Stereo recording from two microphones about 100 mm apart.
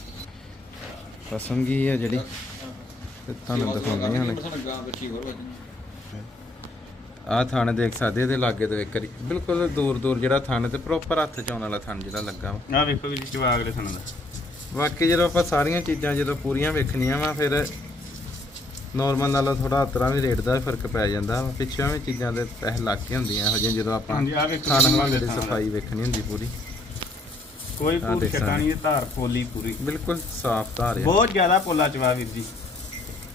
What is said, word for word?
ਪਸਮ ਕੀ ਆ ਜਿਹੜੀ ਤੇ ਤੁਹਾਨੂੰ ਦਿਖਾਉਂਦੇ ਹਾਂ ਆਹ ਥਣ ਦੇਖ ਸਕਦੇ ਇਹਦੇ ਲਾਗੇ ਤੋਂ ਇੱਕ ਵਾਰੀ ਬਿਲਕੁਲ ਦੂਰ ਦੂਰ ਜਿਹੜਾ ਥਣ ਤੇ ਪ੍ਰੋਪਰ ਹੱਥ ਚ ਆਉਣ ਵਾਲਾ ਥਣ ਜਿਹੜਾ ਲੱਗਾ ਵਾ ਆਹ ਵੇਖੋ ਵੀ ਜਵਾਗ ਦੇ ਥਣ ਦਾ ਬਾਕੀ ਜਦੋਂ ਆਪਾਂ ਸਾਰੀਆਂ ਚੀਜ਼ਾਂ ਜਦੋਂ ਪੂਰੀਆਂ ਵੇਖਣੀਆਂ ਵਾ ਫਿਰ ਨੋਰਮਲ ਨਾਲੋਂ ਥੋੜਾ ਤਰ੍ਹਾਂ ਵੀ ਰੇਟ ਦਾ ਫਰਕ ਪੈ ਜਾਂਦਾ ਪਿੱਛੋਂ ਵੀ ਚੀਜ਼ਾਂ ਦੇ ਪੈਸੇ ਲੱਗ ਕੇ ਹੁੰਦੀਆਂ ਇਹੋ ਜਿਹੀਆਂ ਜਦੋਂ ਆਪਾਂ ਥਣ ਹਵਾਲੇ ਦੀ ਸਫਾਈ ਵੇਖਣੀ ਹੁੰਦੀ ਪੂਰੀ ਕੋਈ ਪੂਰੀ ਛਟਾਣੀ ਧਾਰ ਪੋਲੀ ਪੂਰੀ ਬਿਲਕੁਲ ਸਾਫ਼ ਧਾਰ ਹੈ ਬਹੁਤ ਜ਼ਿਆਦਾ ਪੋਲਾ ਚਵਾ ਵੀਰ ਜੀ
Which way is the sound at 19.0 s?
35° left (ahead or behind).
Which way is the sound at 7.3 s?
5° left (ahead or behind).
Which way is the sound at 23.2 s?
15° left (ahead or behind).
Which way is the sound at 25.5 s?
25° left (ahead or behind).